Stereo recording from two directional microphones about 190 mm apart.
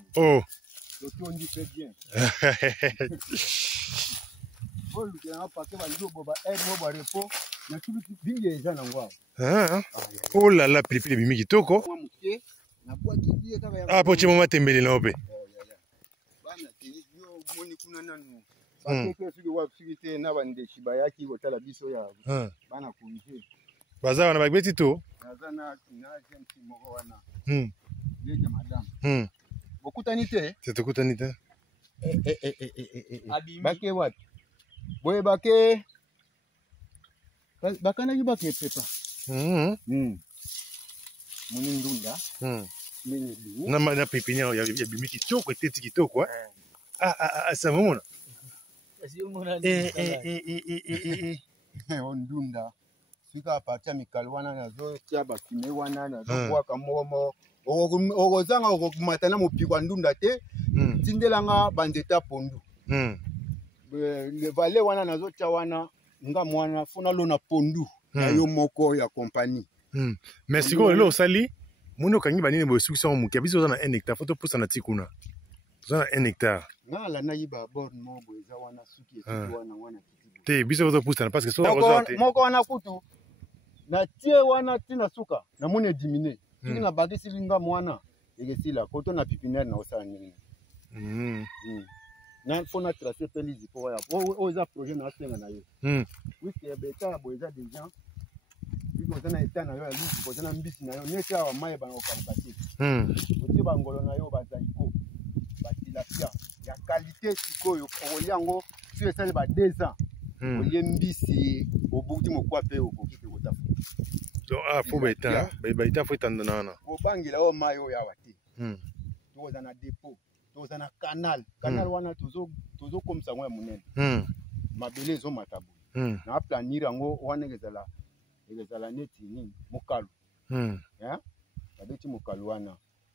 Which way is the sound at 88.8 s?
30° left (ahead or behind).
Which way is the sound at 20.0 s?
40° right (ahead or behind).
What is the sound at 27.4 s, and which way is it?
Speech, 15° right (ahead or behind).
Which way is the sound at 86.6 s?
10° left (ahead or behind).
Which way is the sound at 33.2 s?
25° left (ahead or behind).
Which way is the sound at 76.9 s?
40° left (ahead or behind).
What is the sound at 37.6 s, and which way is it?
Speech, 25° left (ahead or behind).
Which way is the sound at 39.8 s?
15° right (ahead or behind).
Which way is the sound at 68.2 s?
55° left (ahead or behind).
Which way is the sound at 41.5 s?
5° right (ahead or behind).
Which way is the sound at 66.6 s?
25° left (ahead or behind).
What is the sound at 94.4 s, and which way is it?
Speech, 25° right (ahead or behind).